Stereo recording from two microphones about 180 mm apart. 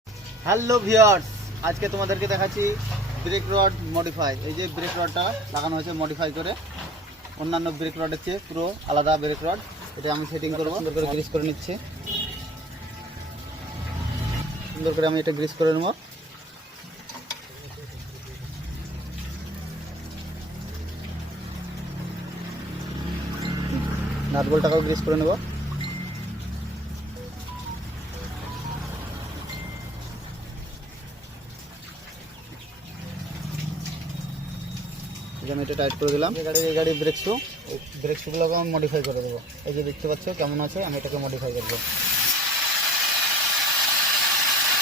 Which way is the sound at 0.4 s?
15° right (ahead or behind).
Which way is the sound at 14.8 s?
25° right (ahead or behind).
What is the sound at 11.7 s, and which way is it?
Speech, 35° right (ahead or behind).